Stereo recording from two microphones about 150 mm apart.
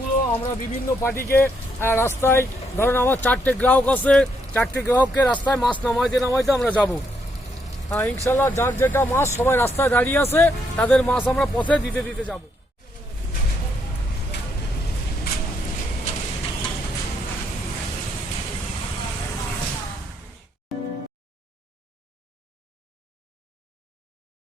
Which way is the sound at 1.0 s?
15° left (ahead or behind).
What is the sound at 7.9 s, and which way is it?
Speech, 15° left (ahead or behind).